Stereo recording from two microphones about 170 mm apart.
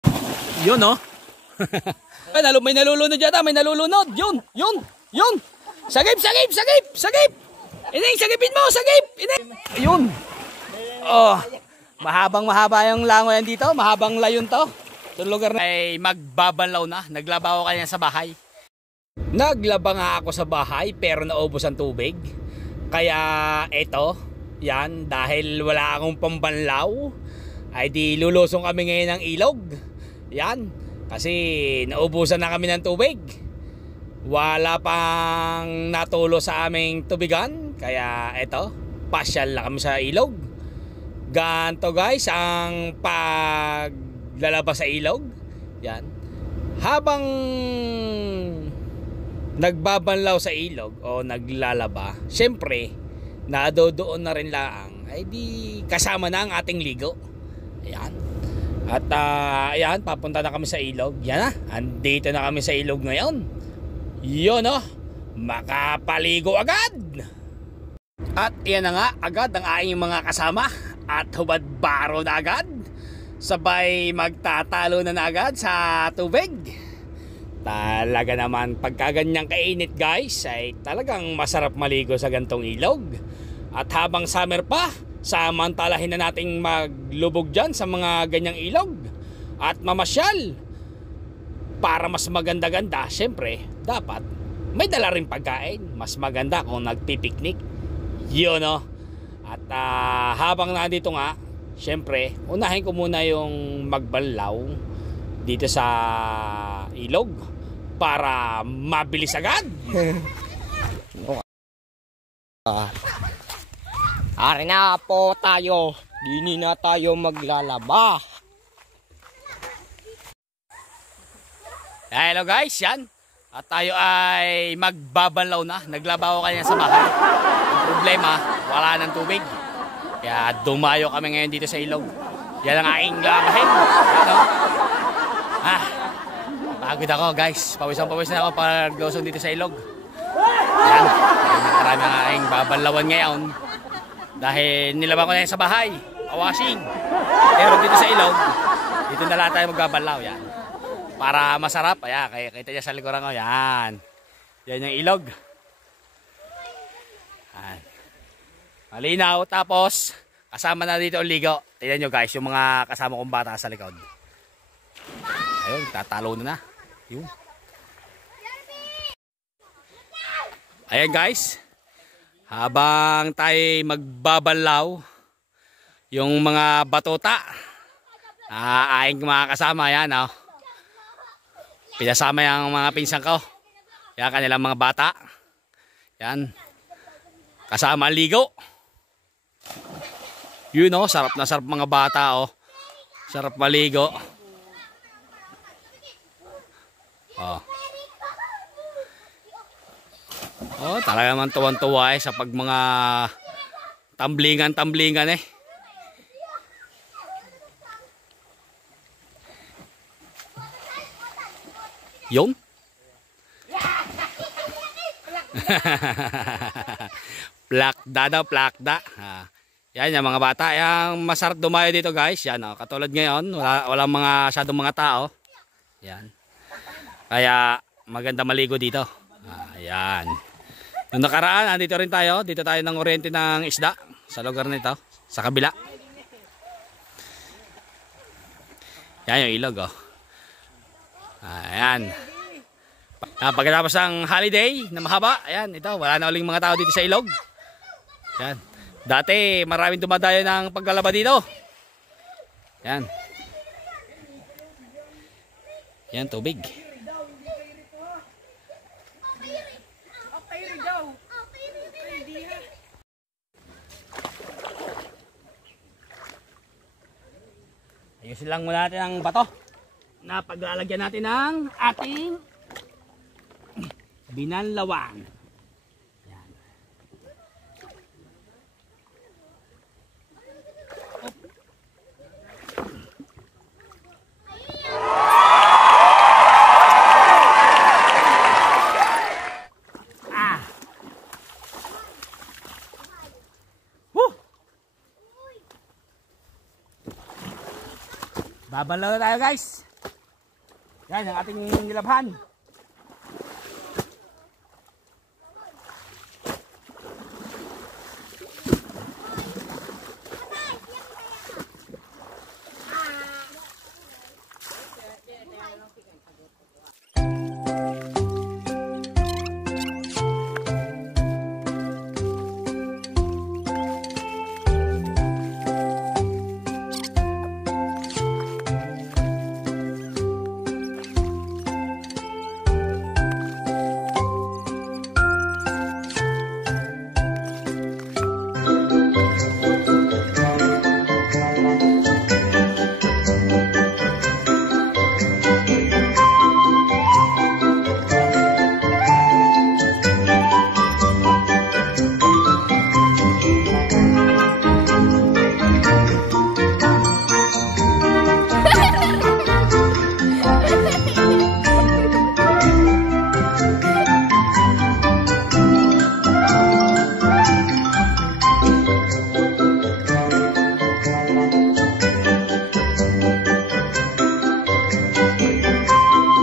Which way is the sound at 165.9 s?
5° right (ahead or behind).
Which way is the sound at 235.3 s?
Centre (ahead or behind).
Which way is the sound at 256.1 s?
5° left (ahead or behind).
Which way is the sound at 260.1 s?
90° right.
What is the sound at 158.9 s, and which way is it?
Speech, 10° left (ahead or behind).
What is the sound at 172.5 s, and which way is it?
Mantra, 10° left (ahead or behind).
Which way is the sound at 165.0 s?
Centre (ahead or behind).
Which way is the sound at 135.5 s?
Centre (ahead or behind).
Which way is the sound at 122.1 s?
5° left (ahead or behind).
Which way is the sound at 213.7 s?
40° right (ahead or behind).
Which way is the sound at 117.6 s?
35° right (ahead or behind).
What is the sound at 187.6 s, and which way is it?
Mantra, centre (ahead or behind).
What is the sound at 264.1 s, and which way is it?
Boat, 25° left (ahead or behind).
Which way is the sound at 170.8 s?
5° left (ahead or behind).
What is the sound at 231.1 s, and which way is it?
Laughter, 5° left (ahead or behind).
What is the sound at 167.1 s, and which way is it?
Speech, 15° right (ahead or behind).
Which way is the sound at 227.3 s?
5° right (ahead or behind).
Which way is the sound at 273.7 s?
5° left (ahead or behind).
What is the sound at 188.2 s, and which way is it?
Speech, centre (ahead or behind).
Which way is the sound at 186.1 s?
Centre (ahead or behind).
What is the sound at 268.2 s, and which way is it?
Speech, 15° left (ahead or behind).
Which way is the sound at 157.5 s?
10° left (ahead or behind).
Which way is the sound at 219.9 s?
Centre (ahead or behind).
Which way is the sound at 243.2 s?
5° right (ahead or behind).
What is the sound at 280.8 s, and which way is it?
Splash, 15° left (ahead or behind).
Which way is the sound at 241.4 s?
Centre (ahead or behind).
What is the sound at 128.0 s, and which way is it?
A man's voice, centre (ahead or behind).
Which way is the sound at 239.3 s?
Centre (ahead or behind).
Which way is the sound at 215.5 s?
Centre (ahead or behind).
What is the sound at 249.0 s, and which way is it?
Speech, 5° right (ahead or behind).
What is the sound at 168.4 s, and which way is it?
Splash, 5° left (ahead or behind).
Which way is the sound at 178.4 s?
Centre (ahead or behind).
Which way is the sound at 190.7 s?
5° right (ahead or behind).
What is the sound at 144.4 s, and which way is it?
Speech, 5° right (ahead or behind).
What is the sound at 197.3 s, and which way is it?
Speech, 5° right (ahead or behind).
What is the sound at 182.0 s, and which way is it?
Mantra, centre (ahead or behind).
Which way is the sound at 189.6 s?
30° right (ahead or behind).